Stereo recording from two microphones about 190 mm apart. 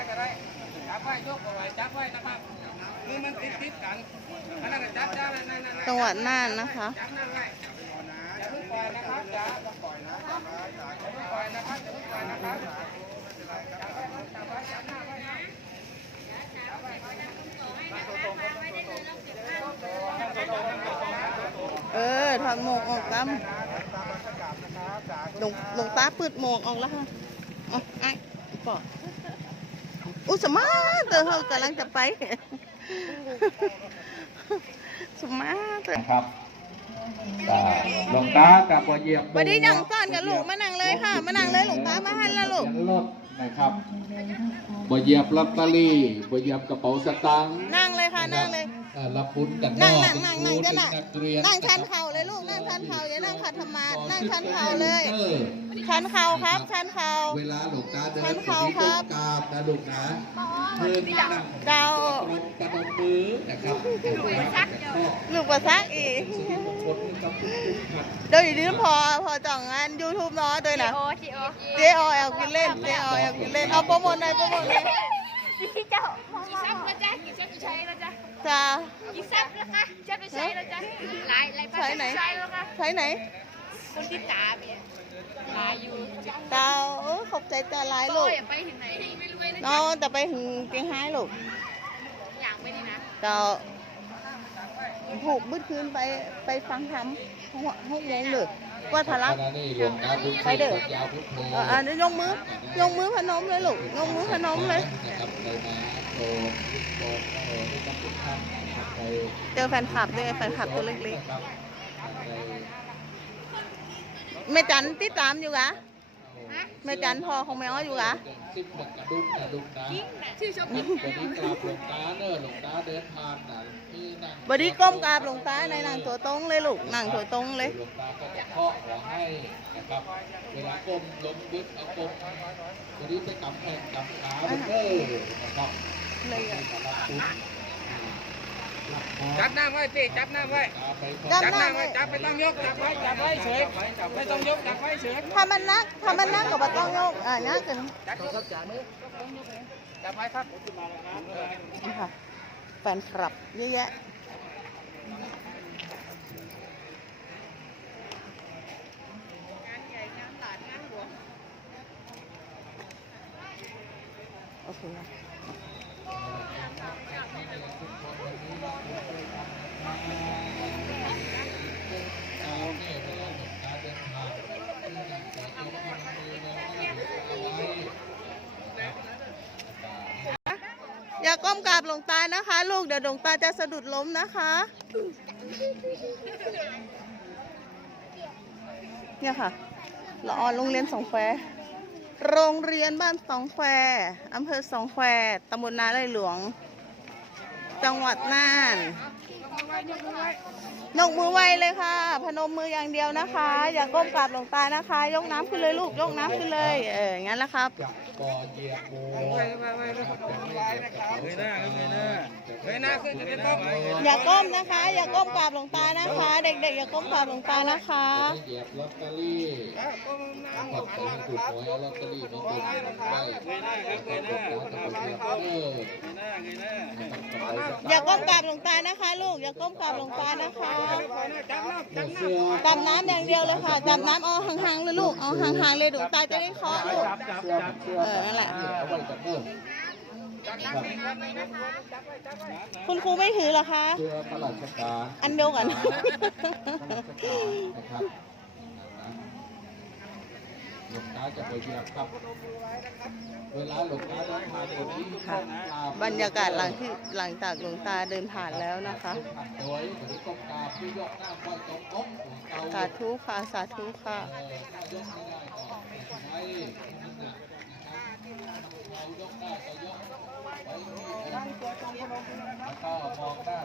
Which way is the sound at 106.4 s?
55° left (ahead or behind).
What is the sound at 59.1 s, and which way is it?
Speech, 50° right (ahead or behind).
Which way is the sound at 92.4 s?
65° right (ahead or behind).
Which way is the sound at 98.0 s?
70° right (ahead or behind).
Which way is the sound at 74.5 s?
10° left (ahead or behind).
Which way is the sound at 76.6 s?
40° right (ahead or behind).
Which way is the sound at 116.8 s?
5° right (ahead or behind).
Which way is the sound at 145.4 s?
15° left (ahead or behind).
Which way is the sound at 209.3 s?
60° left (ahead or behind).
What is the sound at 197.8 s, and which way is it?
A woman's voice, 10° left (ahead or behind).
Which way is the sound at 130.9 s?
40° right (ahead or behind).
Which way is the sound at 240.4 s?
60° right (ahead or behind).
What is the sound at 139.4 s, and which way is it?
Speech, 60° left (ahead or behind).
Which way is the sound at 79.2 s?
35° left (ahead or behind).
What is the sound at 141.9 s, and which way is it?
Speech, 50° left (ahead or behind).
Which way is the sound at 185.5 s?
45° right (ahead or behind).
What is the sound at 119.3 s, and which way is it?
Speech, 35° right (ahead or behind).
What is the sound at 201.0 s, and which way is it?
A woman's voice, 15° left (ahead or behind).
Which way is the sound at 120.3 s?
70° right (ahead or behind).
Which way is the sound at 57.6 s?
60° right (ahead or behind).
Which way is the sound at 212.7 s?
55° left (ahead or behind).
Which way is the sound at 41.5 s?
15° left (ahead or behind).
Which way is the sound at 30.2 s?
20° left (ahead or behind).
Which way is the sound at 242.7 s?
30° left (ahead or behind).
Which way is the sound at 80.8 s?
50° left (ahead or behind).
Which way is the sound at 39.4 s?
5° right (ahead or behind).